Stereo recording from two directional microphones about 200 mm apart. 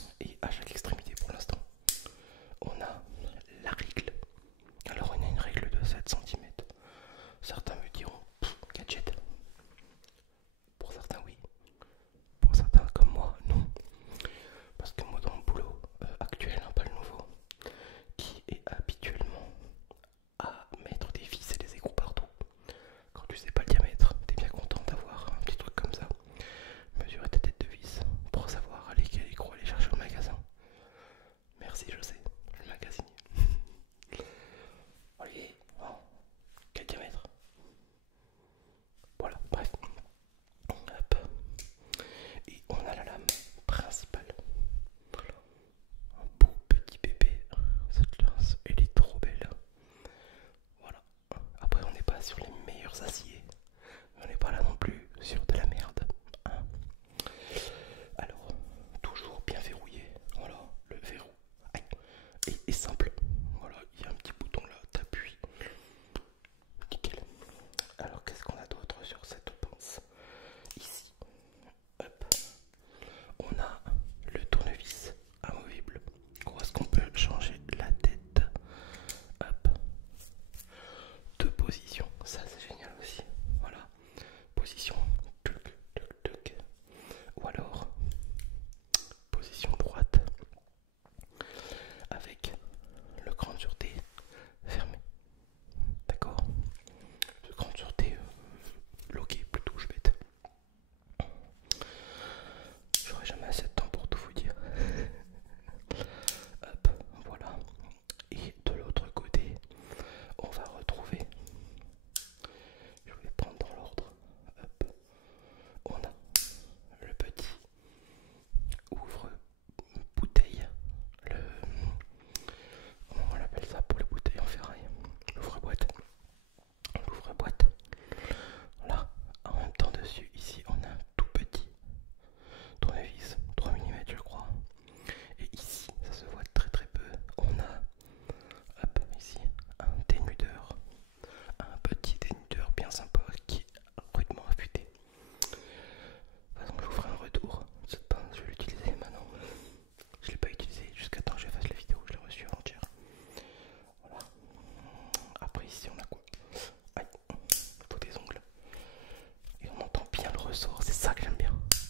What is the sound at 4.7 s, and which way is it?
Whispering, 55° right (ahead or behind).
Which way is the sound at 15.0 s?
40° left (ahead or behind).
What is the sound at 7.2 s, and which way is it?
Whispering, 30° left (ahead or behind).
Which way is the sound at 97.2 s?
45° right (ahead or behind).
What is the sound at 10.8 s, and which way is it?
Whispering, 35° left (ahead or behind).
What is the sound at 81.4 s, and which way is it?
Whispering, 50° left (ahead or behind).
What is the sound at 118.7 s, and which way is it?
Whispering, 55° right (ahead or behind).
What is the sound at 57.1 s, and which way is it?
Whispering, 35° right (ahead or behind).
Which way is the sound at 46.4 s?
75° right (ahead or behind).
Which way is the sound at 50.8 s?
50° left (ahead or behind).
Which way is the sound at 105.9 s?
55° right (ahead or behind).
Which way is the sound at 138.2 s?
65° right (ahead or behind).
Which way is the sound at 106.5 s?
45° right (ahead or behind).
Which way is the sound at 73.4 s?
60° right (ahead or behind).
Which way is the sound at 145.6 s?
50° right (ahead or behind).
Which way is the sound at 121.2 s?
60° right (ahead or behind).